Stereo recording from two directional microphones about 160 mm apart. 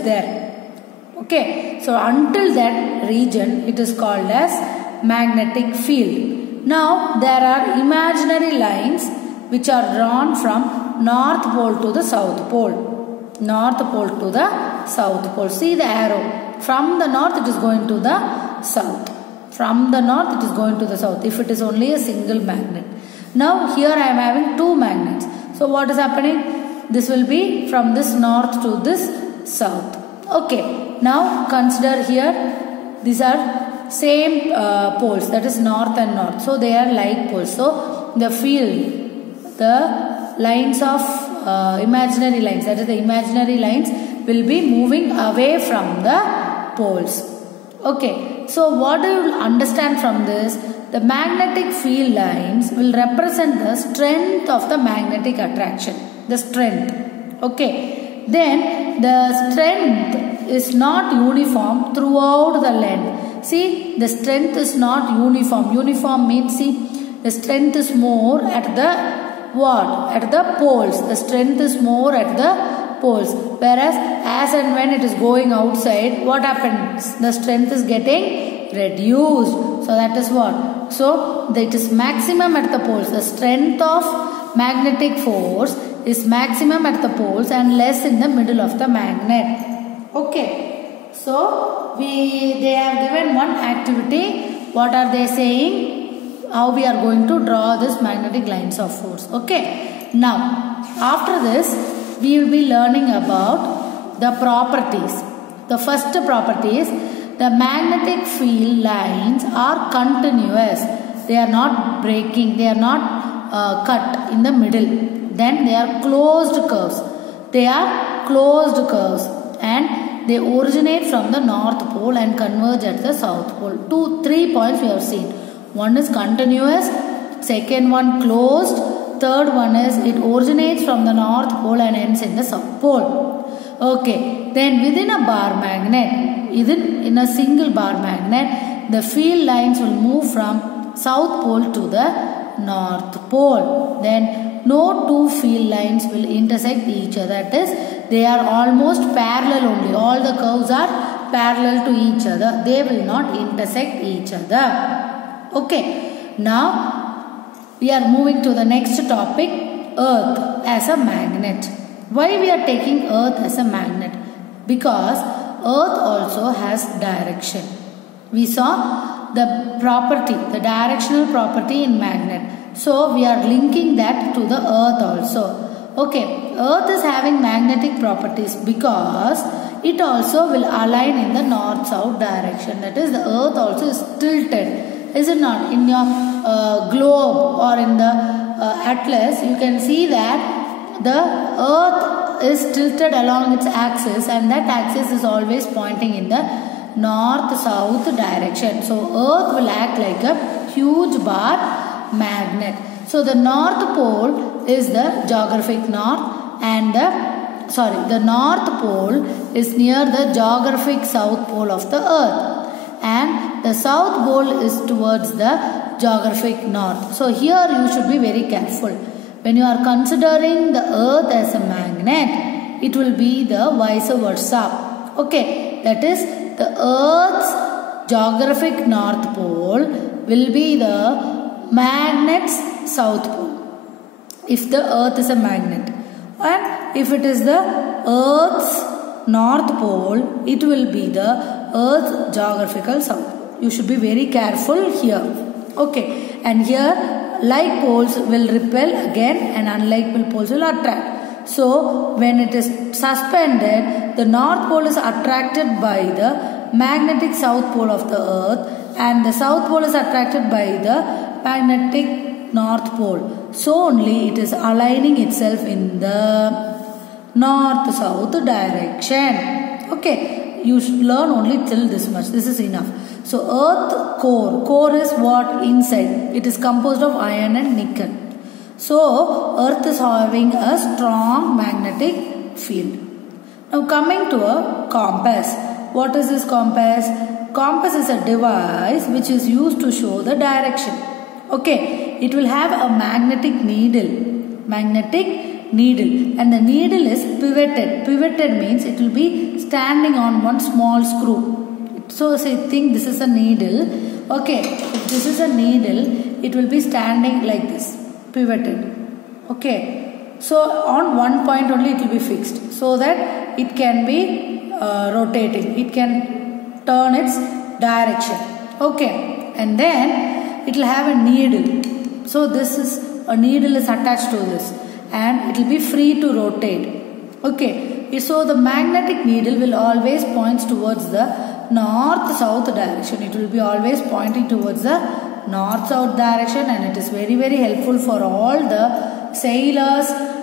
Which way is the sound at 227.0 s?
30° right (ahead or behind).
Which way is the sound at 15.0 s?
25° right (ahead or behind).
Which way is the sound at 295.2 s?
35° right (ahead or behind).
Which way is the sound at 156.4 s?
35° right (ahead or behind).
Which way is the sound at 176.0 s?
30° right (ahead or behind).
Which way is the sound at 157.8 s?
30° right (ahead or behind).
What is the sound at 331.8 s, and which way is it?
A woman's voice, 30° right (ahead or behind).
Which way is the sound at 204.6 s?
30° right (ahead or behind).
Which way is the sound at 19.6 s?
25° right (ahead or behind).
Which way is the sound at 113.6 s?
25° right (ahead or behind).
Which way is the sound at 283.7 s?
35° right (ahead or behind).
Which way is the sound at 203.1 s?
30° right (ahead or behind).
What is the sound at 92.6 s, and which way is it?
A woman's voice, 45° right (ahead or behind).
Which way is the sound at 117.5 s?
30° right (ahead or behind).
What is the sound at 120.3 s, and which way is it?
A woman's voice, 30° right (ahead or behind).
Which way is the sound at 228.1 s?
30° right (ahead or behind).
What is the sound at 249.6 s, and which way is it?
A woman's voice, 30° right (ahead or behind).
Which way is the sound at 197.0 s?
30° right (ahead or behind).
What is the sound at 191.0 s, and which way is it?
A woman's voice, 30° right (ahead or behind).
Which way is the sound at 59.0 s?
30° right (ahead or behind).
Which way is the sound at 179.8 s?
30° right (ahead or behind).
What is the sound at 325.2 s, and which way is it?
A woman's voice, 35° right (ahead or behind).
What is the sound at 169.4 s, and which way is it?
Music, 30° right (ahead or behind).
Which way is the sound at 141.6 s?
30° right (ahead or behind).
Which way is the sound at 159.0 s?
30° right (ahead or behind).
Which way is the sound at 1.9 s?
25° right (ahead or behind).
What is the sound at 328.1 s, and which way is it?
A woman's voice, 30° right (ahead or behind).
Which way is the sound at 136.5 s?
30° right (ahead or behind).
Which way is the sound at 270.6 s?
25° right (ahead or behind).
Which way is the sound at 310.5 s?
35° right (ahead or behind).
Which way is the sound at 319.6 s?
35° right (ahead or behind).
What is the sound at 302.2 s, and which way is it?
A woman's voice, 30° right (ahead or behind).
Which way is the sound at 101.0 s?
30° right (ahead or behind).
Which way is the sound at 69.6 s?
25° right (ahead or behind).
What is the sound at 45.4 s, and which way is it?
A woman's voice, 30° right (ahead or behind).